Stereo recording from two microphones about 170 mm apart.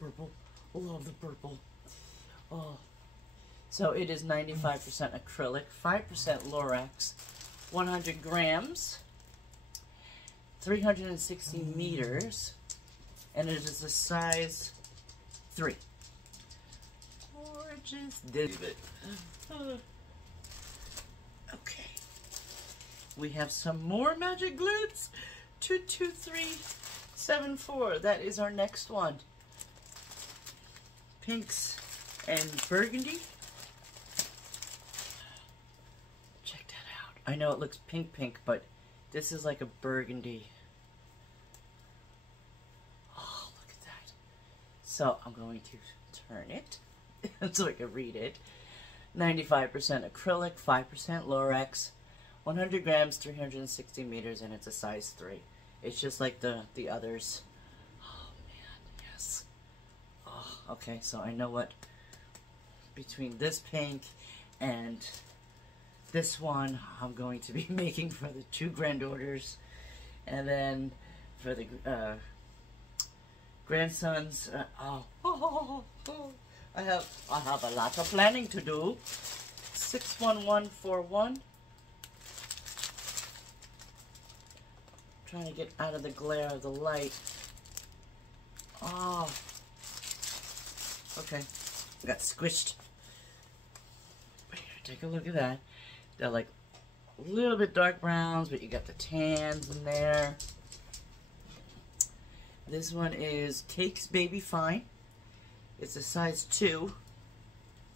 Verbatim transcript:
Purple. Love the purple. Oh. So it is ninety-five percent acrylic, five percent Lorax, one hundred grams, three hundred sixty meters, and it is a size three. Gorgeous. Did it. Okay. We have some more Magic Glitz. two two three seven four. That is our next one. Pinks and burgundy. Check that out. I know it looks pink pink, but this is like a burgundy. Oh, look at that. So I'm going to turn it so I can read it. ninety-five percent acrylic, five percent Lorax, one hundred grams, three hundred sixty meters, and it's a size three. It's just like the, the others. Oh, man, yes. Oh, okay, so I know what, between this pink and this one, I'm going to be making for the two granddaughters. And then for the uh, grandsons, uh, oh, oh, oh, oh, I have, I have a lot of planning to do. six one one four one. Trying to get out of the glare of the light. Oh. Okay. I got squished. But here, take a look at that. They're like a little bit dark browns, but you got the tans in there. This one is Cakes Baby Fine. It's a size two.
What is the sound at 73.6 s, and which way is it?
Speech, 10° left (ahead or behind).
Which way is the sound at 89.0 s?
15° left (ahead or behind).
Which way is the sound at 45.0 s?
10° left (ahead or behind).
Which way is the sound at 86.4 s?
15° left (ahead or behind).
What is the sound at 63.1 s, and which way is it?
Speech, 10° left (ahead or behind).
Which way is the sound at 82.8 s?
Centre (ahead or behind).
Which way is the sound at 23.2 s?
10° left (ahead or behind).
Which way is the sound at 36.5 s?
5° left (ahead or behind).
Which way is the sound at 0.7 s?
15° left (ahead or behind).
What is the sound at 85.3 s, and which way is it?
Speech, 15° left (ahead or behind).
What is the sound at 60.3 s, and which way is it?
Speech, 15° left (ahead or behind).